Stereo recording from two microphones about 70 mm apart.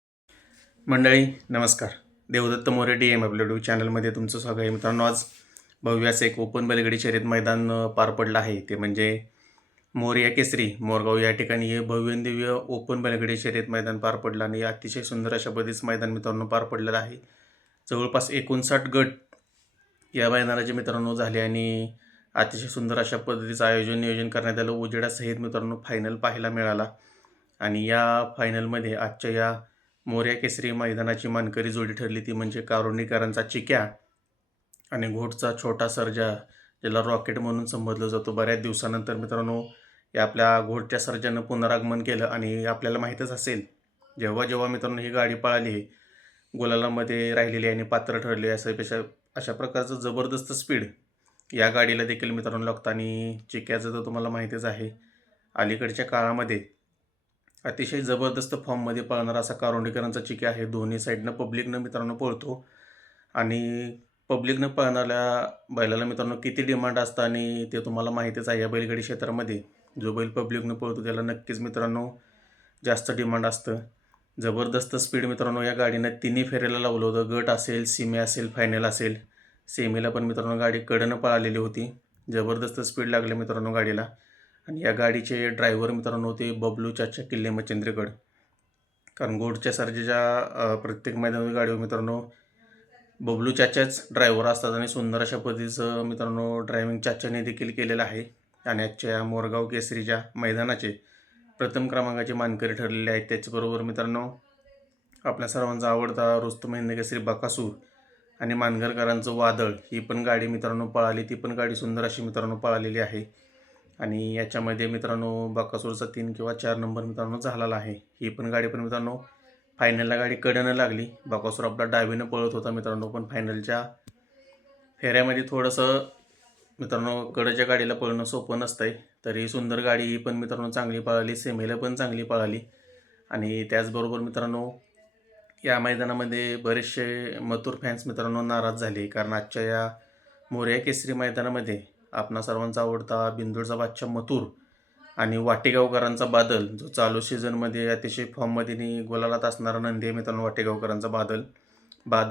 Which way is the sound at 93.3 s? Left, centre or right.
Right.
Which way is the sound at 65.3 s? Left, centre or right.
Right.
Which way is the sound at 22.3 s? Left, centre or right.
Right.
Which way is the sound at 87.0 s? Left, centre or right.
Right.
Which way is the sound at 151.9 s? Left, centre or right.
Right.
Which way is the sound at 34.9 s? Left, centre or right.
Right.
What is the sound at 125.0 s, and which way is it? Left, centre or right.
Speech, right.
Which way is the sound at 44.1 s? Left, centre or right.
Right.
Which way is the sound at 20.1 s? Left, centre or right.
Right.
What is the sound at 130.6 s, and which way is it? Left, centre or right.
Speech, right.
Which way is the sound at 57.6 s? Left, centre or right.
Right.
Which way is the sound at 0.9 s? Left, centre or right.
Right.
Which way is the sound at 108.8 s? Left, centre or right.
Right.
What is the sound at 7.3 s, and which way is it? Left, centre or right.
Speech, right.